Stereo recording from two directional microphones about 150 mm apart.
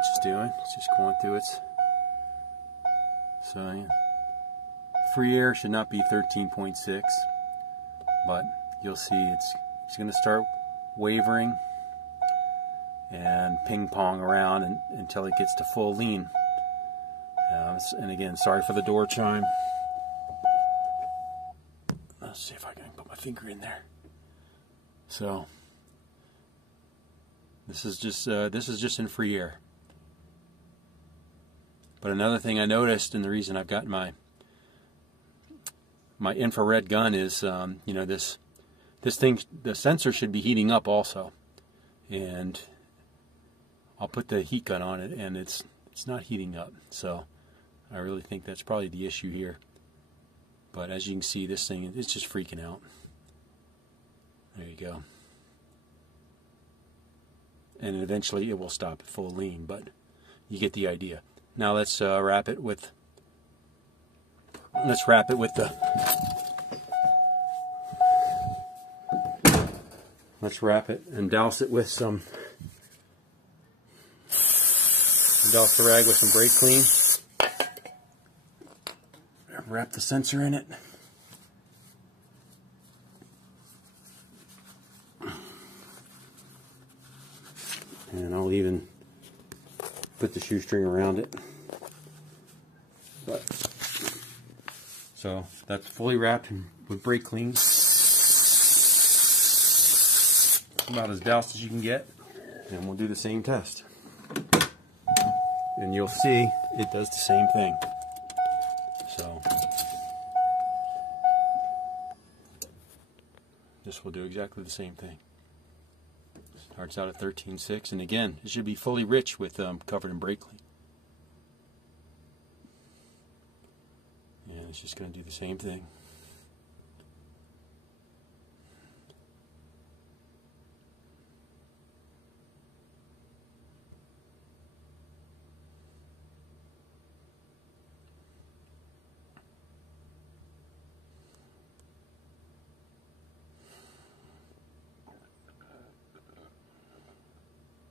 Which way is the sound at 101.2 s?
15° right (ahead or behind).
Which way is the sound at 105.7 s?
20° right (ahead or behind).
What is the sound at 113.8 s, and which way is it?
Speech, 40° right (ahead or behind).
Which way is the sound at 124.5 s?
45° right (ahead or behind).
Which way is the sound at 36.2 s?
35° right (ahead or behind).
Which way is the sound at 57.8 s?
35° right (ahead or behind).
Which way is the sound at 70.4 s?
20° right (ahead or behind).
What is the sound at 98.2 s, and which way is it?
Spray, 25° right (ahead or behind).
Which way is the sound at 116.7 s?
40° right (ahead or behind).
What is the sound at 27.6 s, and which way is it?
Speech, 35° right (ahead or behind).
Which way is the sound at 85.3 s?
15° right (ahead or behind).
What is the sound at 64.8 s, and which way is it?
Speech, 40° right (ahead or behind).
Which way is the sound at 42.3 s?
35° right (ahead or behind).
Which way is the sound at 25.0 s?
30° right (ahead or behind).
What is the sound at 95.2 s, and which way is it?
Speech, 15° right (ahead or behind).